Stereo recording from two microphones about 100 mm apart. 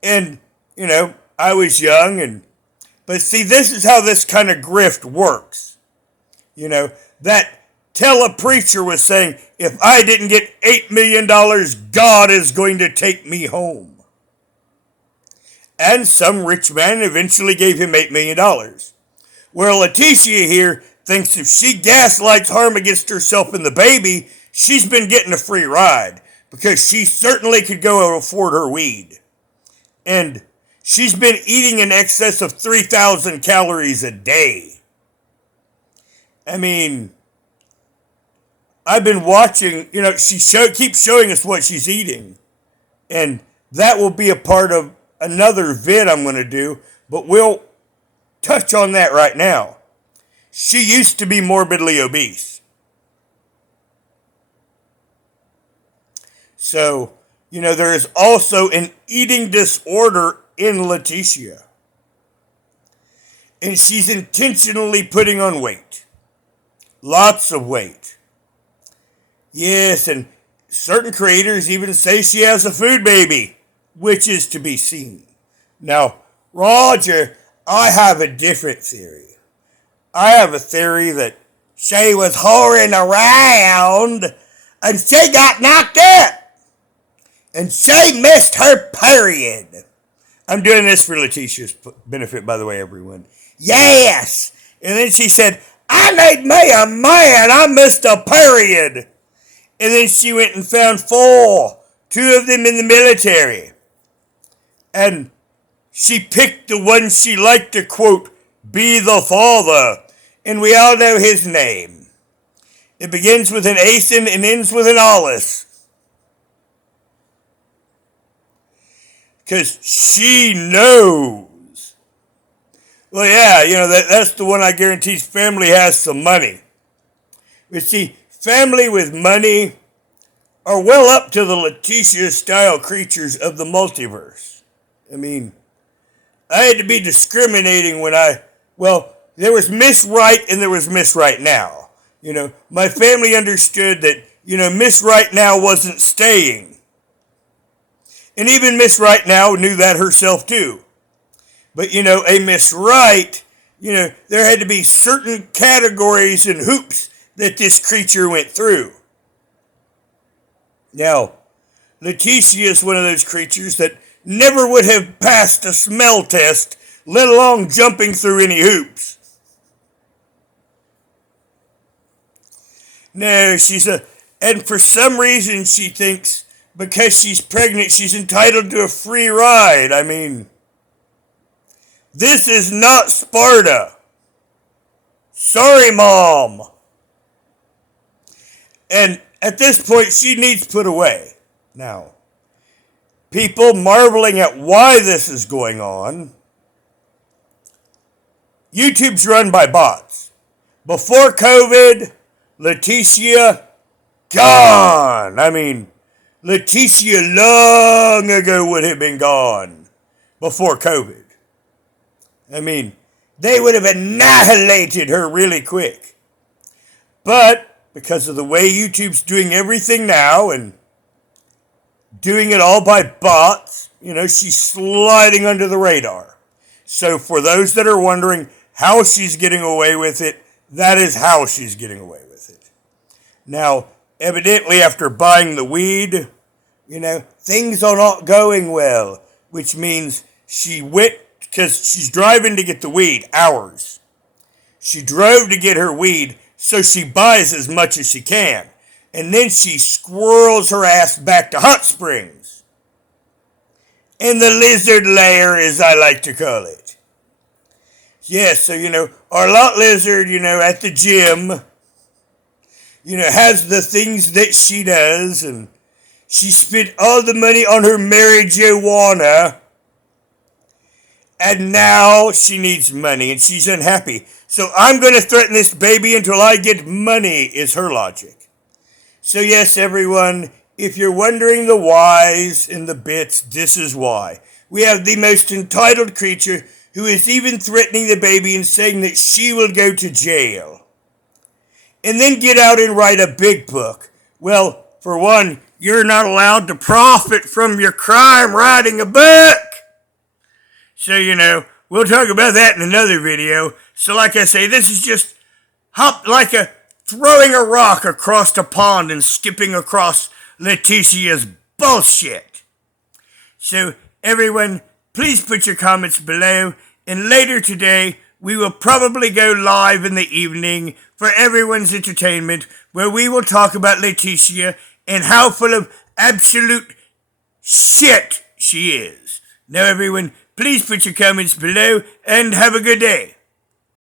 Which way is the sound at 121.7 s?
15° left (ahead or behind).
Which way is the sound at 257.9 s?
20° left (ahead or behind).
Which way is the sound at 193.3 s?
20° left (ahead or behind).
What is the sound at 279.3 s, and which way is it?
A man's voice, 30° left (ahead or behind).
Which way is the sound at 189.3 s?
30° left (ahead or behind).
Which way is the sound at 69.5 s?
25° left (ahead or behind).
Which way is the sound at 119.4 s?
25° left (ahead or behind).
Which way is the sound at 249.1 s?
30° left (ahead or behind).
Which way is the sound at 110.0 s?
25° left (ahead or behind).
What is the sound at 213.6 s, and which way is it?
A man's voice, 35° left (ahead or behind).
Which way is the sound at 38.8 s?
20° left (ahead or behind).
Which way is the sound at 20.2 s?
20° left (ahead or behind).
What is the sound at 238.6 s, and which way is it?
A man's voice, 25° left (ahead or behind).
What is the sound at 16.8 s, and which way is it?
A man's voice, 15° left (ahead or behind).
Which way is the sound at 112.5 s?
10° left (ahead or behind).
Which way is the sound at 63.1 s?
20° left (ahead or behind).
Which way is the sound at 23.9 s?
20° left (ahead or behind).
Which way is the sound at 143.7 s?
30° left (ahead or behind).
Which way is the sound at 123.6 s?
25° left (ahead or behind).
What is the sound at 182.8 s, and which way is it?
A man's voice, 20° left (ahead or behind).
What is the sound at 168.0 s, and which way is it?
A man's voice, 20° left (ahead or behind).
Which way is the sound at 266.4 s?
25° left (ahead or behind).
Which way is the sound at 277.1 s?
25° left (ahead or behind).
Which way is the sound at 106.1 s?
15° left (ahead or behind).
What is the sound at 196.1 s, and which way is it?
A man's voice, 35° left (ahead or behind).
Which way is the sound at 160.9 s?
30° left (ahead or behind).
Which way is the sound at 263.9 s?
25° left (ahead or behind).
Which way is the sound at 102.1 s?
25° left (ahead or behind).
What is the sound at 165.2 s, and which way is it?
A man's voice, 20° left (ahead or behind).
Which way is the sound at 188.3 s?
20° left (ahead or behind).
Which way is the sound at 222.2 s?
25° left (ahead or behind).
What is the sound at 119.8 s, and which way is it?
Speech, 15° left (ahead or behind).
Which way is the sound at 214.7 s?
25° left (ahead or behind).